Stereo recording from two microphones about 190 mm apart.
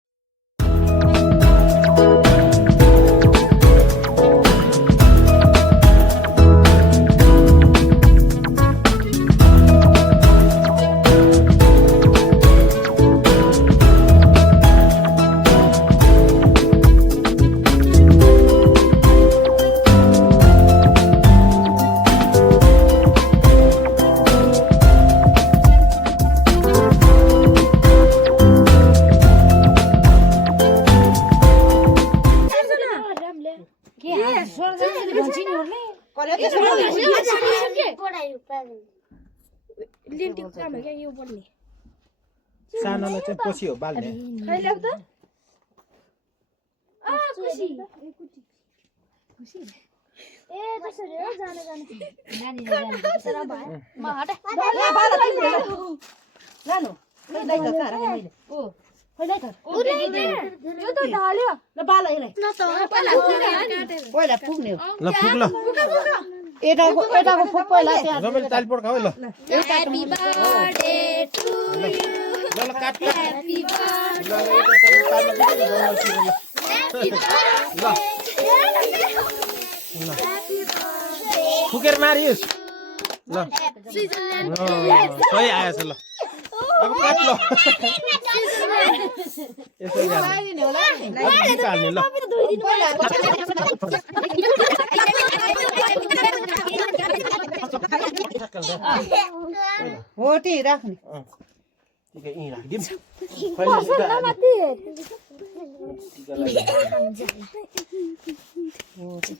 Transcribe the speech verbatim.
सानोलाई चाहिँ पछि हो बाल्ने खैले त आ खुसी खुसी ए त्यसरी हो जाने जाने नानी जाने तर भयो म हटे लानु खैले त कार मैले ओ खैले त ओ यो त ढाल्यो ल बाल यसलाई न त पहिला पहिला पुग्ने हो ल पुग ल एटाको एटाको फुक पहिला त्यहाँ जमेले ताल पड्का हो ल ह्यापी बर्थडे टु यु ल ल काट ह्यापी बर्थडे ल फुकेर मारिस् ल सही आएछ ल अब काट ल यसो गर्नु निकाल्ने ल हो ती राख्ने ठीक है यही राखिदिम खैले सुका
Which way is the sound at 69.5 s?
50° left (ahead or behind).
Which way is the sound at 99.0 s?
60° right (ahead or behind).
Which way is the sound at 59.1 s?
20° left (ahead or behind).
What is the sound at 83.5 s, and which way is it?
A child's voice, 55° left (ahead or behind).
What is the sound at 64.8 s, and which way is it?
Speech, 45° left (ahead or behind).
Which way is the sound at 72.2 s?
50° left (ahead or behind).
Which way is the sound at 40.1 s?
50° left (ahead or behind).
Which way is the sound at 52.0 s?
55° right (ahead or behind).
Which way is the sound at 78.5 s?
55° left (ahead or behind).